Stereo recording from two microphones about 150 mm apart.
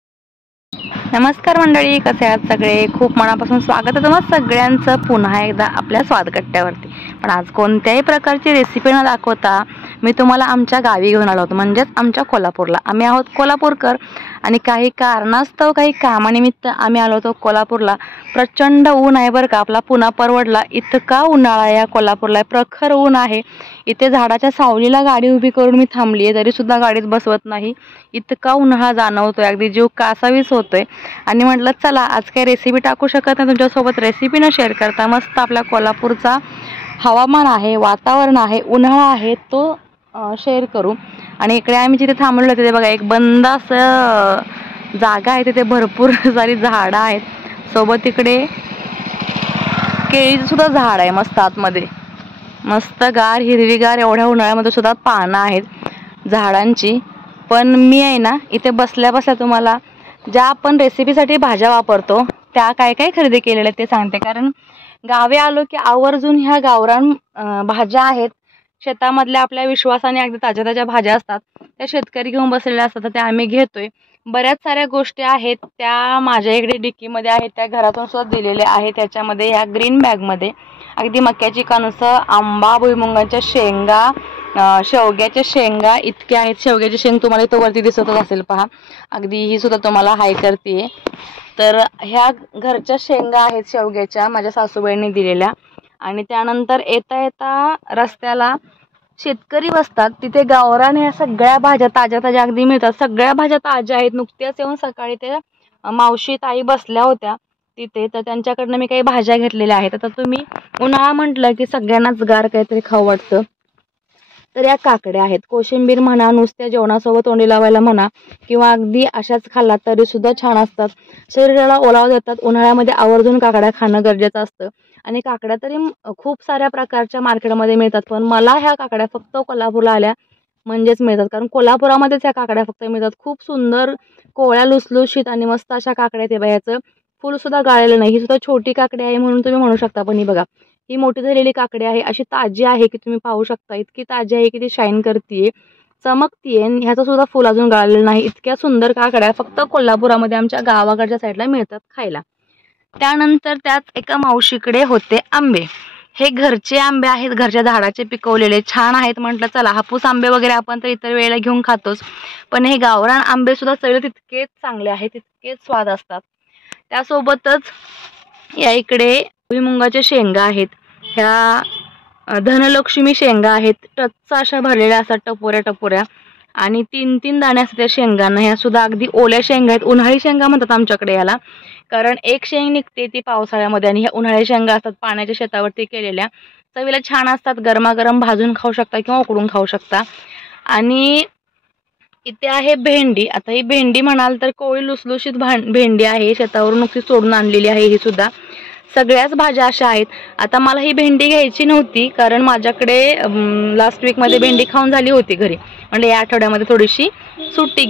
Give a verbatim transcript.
नमस्कार मंडळी, कसे आहात सगळे? खूप मनापासून स्वागत आहे तुम्हा सगळ्यांचं पुन्हा एकदा आपल्या स्वादकट्ट्यावरती। पण आज कोणत्याही प्रकारची रेसिपी न दाखवता मी तुम्हाला आमच्या गावी घेऊन आलो होतो, म्हणजेच आमच्या कोल्हापूरला। आम्ही आहोत कोल्हापूरकर आणि काही कारणास्तव काही कामानिमित्त आम्ही आलो होतो कोल्हापूरला। प्रचंड ऊन आहे बरं का, आपला पुन्हा परवडला इतका उन्हाळा या कोल्हापूरला, प्रखर ऊन आहे। इथे झाडाच्या सावलीला गाडी उभी करून मी थांबली आहे, तरी सुद्धा गाडीत बसवत नाही, इतका उन्हाळा जाणवतोय, अगदी जीव कासावीस होतोय। आणि म्हटलं चला आज काही रेसिपी टाकू शकत नाही तुमच्यासोबत, रेसिपी न शेअर करता मस्त आपल्या कोल्हापूरचा हवामान आहे, वातावरण आहे, उन्हाळा आहे, तो शेअर करू। आणि इकडे आम्ही जिथे थांबलो तिथे बघा एक बंद असं जागा आहे, तिथे भरपूर सारी झाडं आहेत, सोबत इकडे केळीचं सुद्धा झाड आहे मस्त आतमध्ये, मस्त गार हिरवीगार एवढ्या उन्हाळ्यामध्ये सुद्धा पानं आहेत झाडांची। पण मी आहे ना इथे बसल्या बसल्या तुम्हाला ज्या आपण रेसिपीसाठी भाज्या वापरतो त्या काय काय खरेदी केलेल्या ते सांगते। कारण गावे आलो की आवर्जून ह्या गावरान भाज्या आहेत, शेतामधल्या आपल्या विश्वासाने अगदी ताज्या ताज्या भाज्या असतात, त्या शेतकरी घेऊन बसलेल्या असतात, त्या आम्ही घेतोय। बऱ्याच साऱ्या गोष्टी आहेत त्या माझ्या इकडे डिक्कीमध्ये आहेत, त्या घरातून सुद्धा दिलेल्या आहेत, त्याच्यामध्ये ह्या ग्रीन बॅगमध्ये अगदी मक्याची कणसं, आंबा, भुईमुगाच्या शेंगा, शेवग्याच्या शेंगा इतके आहेत। शेवग्याची शेंग तुम्हाला तो वरती दिसतच असेल पहा, अगदी ही सुद्धा तुम्हाला हाय करते। तर ह्या घरच्या शेंगा आहेत शेवग्याच्या, माझ्या सासूबाईंनी दिलेल्या। आणि त्यानंतर येता येता रस्त्याला शेतकरी बसतात, तिथे गावरान ह्या सगळ्या भाज्या ताज्या ताज्या अगदी मिळतात, सगळ्या भाज्या ताज्या आहेत। नुकत्याच येऊन सकाळी ते मावशी ताई बसल्या होत्या तिथे, तर त्यांच्याकडनं मी काही भाज्या घेतलेल्या आहेत। आता तुम्ही उन्हाळा म्हटलं की सगळ्यांनाच गार काहीतरी खाऊ वाटतं, तर या काकड्या आहेत, कोशिंबीर म्हणा, नुसत्या जेवणासोबत तोंडी लावायला म्हणा, किंवा अगदी अशाच खाल्ला तरी सुद्धा छान असतात, शरीराला ओलावा देतात। उन्हाळ्यामध्ये आवर्जून काकड्या खाणं गरजेचं असतं। आणि काकड्या तरी खूप साऱ्या प्रकारच्या मार्केटमध्ये मिळतात, पण मला ह्या काकड्या फक्त कोल्हापूरला आल्या म्हणजेच मिळतात, कारण कोल्हापुरामध्येच ह्या काकड्या फक्त मिळतात। खूप सुंदर कोवळ्या लुसलुशीत आणि मस्त अशा काकड्या ते बायाचं फुल सुद्धा गाळलेलं नाही, ही सुद्धा छोटी काकडी आहे म्हणून तुम्ही म्हणू शकता, पण ही बघा ही मोठी झालेली काकडी आहे, अशी ताजी आहे की तुम्ही पाहू शकता, इतकी ताजी आहे की ती शाईन करते, चमकतीये, ह्याचं सुद्धा फुल अजून गाळलेलं नाही। इतक्या सुंदर काकड्या फक्त कोल्हापुरामध्ये आमच्या गावाकडच्या साईडला मिळतात खायला। त्यानंतर त्याच एका मावशीकडे होते आंबे, हे घरचे आंबे आहेत, घरच्या झाडाचे पिकवलेले, छान आहेत। म्हटलं चला हापूस आंबे वगैरे आपण तर इतर वेळेला घेऊन खातोच, पण हे गावरान आंबे सुद्धा चवीला तितकेच चांगले आहेत, तितकेच स्वाद असतात। त्यासोबतच या इकडे भुईमुगाच्या शेंगा आहेत, ह्या धनलक्ष्मी शेंगा आहेत, टच्चा अशा भरलेल्या असतात टपोऱ्या टपोऱ्या, आणि तीन तीन दाणे असतात त्या शेंगांना, ह्या सुद्धा अगदी ओल्या शेंगा आहेत, उन्हाळी शेंगा म्हणतात आमच्याकडे याला, कारण एक शेंग निघते ती पावसाळ्यामध्ये आणि ह्या उन्हाळी शेंगा असतात पाण्याच्या शेतावरती केलेल्या, चवीला छान असतात, गरमागरम भाजून खाऊ शकता किंवा उकडून खाऊ शकता। आणि इथे आहे भेंडी, आता ही भेंडी म्हणाल तर कोवळी लुसलुशीत भेंडी आहे, शेतावरून नुकतीच तोडून आणलेली आहे, ही सुद्धा सगळ्याच भाज्या अशा आहेत। आता मला ही भेंडी घ्यायची नव्हती, कारण माझ्याकडे लास्ट वीकमध्ये भेंडी खाऊन झाली होती घरी, म्हणजे या आठवड्यामध्ये थोडीशी सुट्टी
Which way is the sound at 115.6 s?
15° left (ahead or behind).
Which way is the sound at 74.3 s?
5° left (ahead or behind).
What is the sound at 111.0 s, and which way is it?
Speech, 5° left (ahead or behind).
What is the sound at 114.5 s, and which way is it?
Speech, 15° left (ahead or behind).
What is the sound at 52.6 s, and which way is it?
Speech, 10° right (ahead or behind).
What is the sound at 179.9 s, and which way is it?
Speech, 25° left (ahead or behind).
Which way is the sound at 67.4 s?
10° right (ahead or behind).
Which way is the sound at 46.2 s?
10° right (ahead or behind).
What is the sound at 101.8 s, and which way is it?
A woman's voice, 10° right (ahead or behind).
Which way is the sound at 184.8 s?
5° left (ahead or behind).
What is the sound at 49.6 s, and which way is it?
Speech, 25° right (ahead or behind).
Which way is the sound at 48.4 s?
90° right.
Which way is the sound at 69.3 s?
5° right (ahead or behind).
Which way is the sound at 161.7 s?
Centre (ahead or behind).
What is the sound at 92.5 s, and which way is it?
A woman's voice, 40° left (ahead or behind).